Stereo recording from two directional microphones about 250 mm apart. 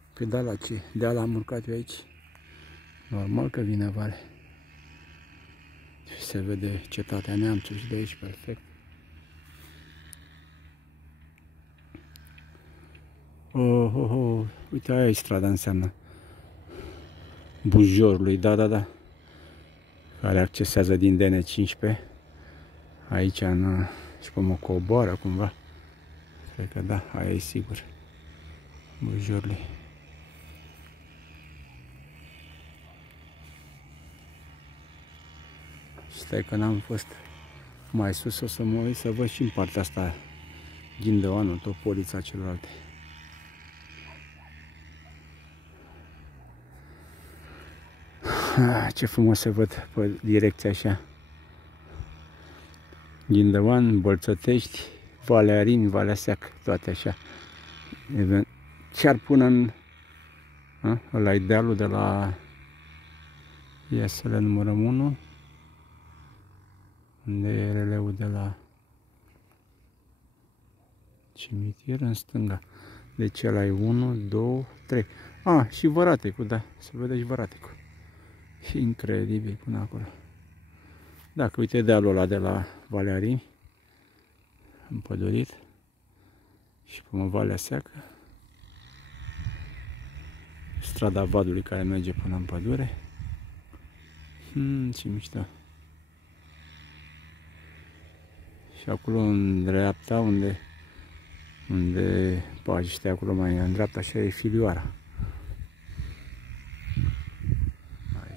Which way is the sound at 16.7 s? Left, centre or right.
Left.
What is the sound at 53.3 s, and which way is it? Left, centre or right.
Speech, centre.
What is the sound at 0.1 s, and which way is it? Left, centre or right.
Speech, centre.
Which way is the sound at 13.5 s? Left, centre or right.
Left.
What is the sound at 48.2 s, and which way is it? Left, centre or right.
Speech, centre.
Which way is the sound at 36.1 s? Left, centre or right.
Centre.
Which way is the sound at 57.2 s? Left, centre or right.
Right.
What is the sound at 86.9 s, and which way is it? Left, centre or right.
Speech, left.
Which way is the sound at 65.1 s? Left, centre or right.
Right.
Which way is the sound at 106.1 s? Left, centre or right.
Right.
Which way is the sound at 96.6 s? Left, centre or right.
Right.